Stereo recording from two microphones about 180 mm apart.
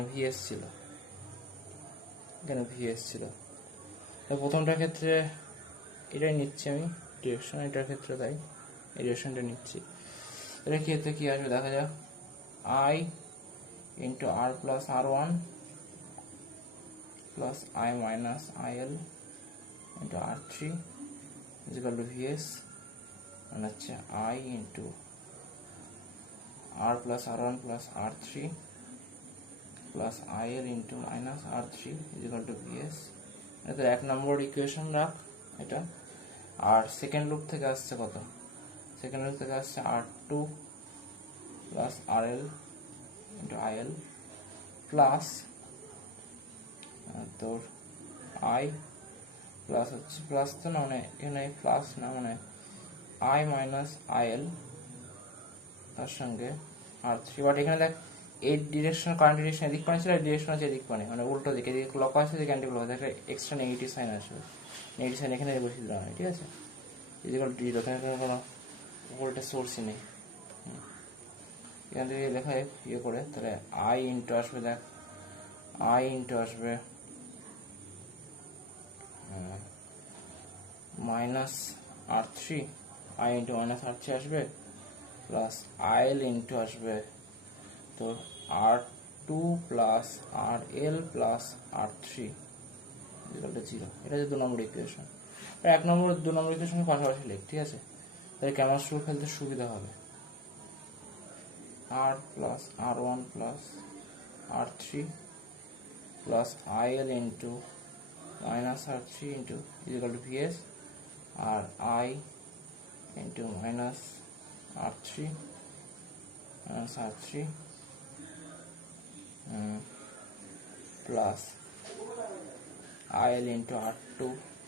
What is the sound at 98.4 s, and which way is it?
A man's voice, 50° left (ahead or behind).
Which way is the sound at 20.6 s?
50° left (ahead or behind).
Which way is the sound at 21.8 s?
55° left (ahead or behind).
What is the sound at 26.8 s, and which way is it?
Speech, 60° left (ahead or behind).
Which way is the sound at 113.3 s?
60° left (ahead or behind).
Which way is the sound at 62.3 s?
55° left (ahead or behind).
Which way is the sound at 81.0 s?
55° left (ahead or behind).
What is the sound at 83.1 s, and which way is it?
A man's voice, 45° left (ahead or behind).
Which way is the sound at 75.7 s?
55° left (ahead or behind).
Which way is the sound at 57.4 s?
50° left (ahead or behind).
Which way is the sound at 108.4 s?
55° left (ahead or behind).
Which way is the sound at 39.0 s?
55° left (ahead or behind).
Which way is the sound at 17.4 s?
60° left (ahead or behind).